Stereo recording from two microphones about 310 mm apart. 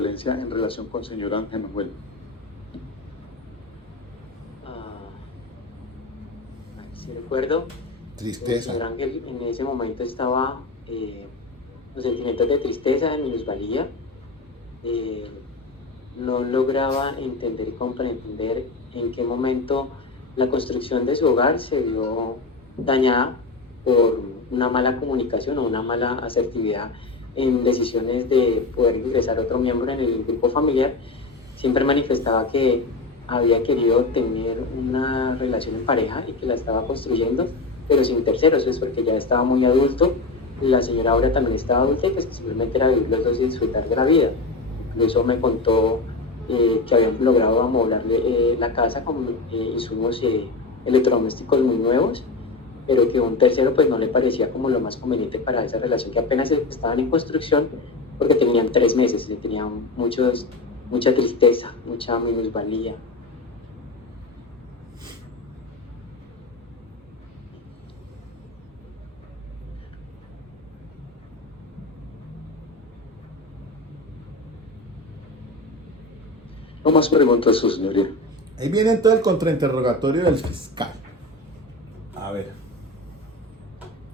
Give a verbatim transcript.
violencia en relación con el señor Ángel Manuel. Ah, si recuerdo, tristeza. El señor Ángel en ese momento estaba eh, los sentimientos de tristeza, de minusvalía. Eh, no lograba entender y comprender en qué momento la construcción de su hogar se vio dañada por una mala comunicación o una mala asertividad en decisiones de poder ingresar otro miembro en el grupo familiar. Siempre manifestaba que había querido tener una relación en pareja y que la estaba construyendo, pero sin terceros, es porque ya estaba muy adulto. La señora Aura también estaba adulta y pues simplemente era vivir los dos y disfrutar de la vida. Incluso me contó eh, que habían logrado amoblarle eh, la casa con eh, insumos eh, electrodomésticos muy nuevos, pero que un tercero pues no le parecía como lo más conveniente para esa relación, que apenas estaban en construcción porque tenían tres meses, le tenían muchos, mucha tristeza, mucha minusvalía. No más preguntas, su señoría. Ahí viene todo el contrainterrogatorio del fiscal. A ver.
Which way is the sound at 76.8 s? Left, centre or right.
Centre.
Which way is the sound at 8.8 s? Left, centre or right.
Centre.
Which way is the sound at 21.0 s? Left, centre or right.
Centre.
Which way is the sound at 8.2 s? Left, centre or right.
Centre.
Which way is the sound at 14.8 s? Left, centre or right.
Centre.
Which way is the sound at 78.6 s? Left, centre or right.
Centre.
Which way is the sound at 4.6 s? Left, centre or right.
Centre.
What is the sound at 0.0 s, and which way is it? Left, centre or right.
Speech, centre.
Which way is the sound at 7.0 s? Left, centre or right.
Centre.